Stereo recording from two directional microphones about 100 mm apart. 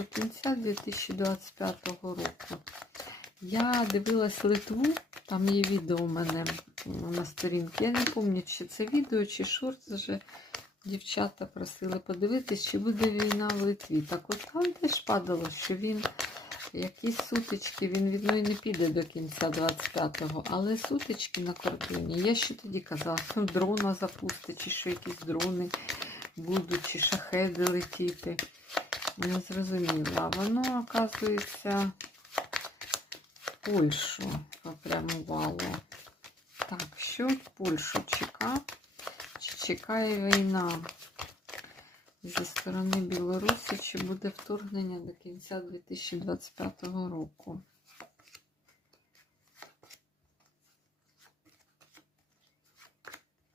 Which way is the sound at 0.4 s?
35° left (ahead or behind).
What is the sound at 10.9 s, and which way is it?
Speech, 60° left (ahead or behind).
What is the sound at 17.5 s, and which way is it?
Speech, 30° left (ahead or behind).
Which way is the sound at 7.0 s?
30° left (ahead or behind).